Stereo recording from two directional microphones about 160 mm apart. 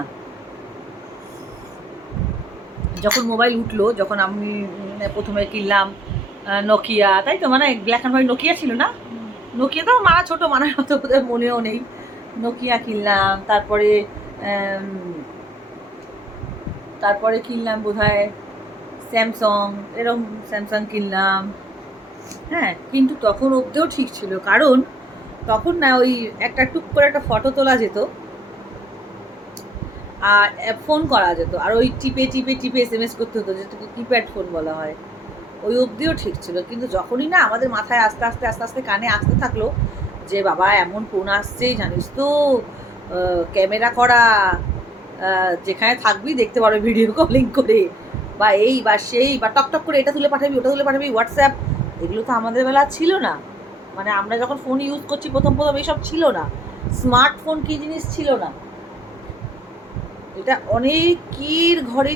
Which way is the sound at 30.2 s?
15° right (ahead or behind).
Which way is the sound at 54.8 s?
10° right (ahead or behind).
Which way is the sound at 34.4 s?
20° right (ahead or behind).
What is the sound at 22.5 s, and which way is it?
Speech, 25° right (ahead or behind).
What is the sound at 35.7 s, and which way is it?
Speech, 20° right (ahead or behind).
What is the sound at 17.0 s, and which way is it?
A woman's voice, 25° right (ahead or behind).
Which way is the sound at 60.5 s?
20° right (ahead or behind).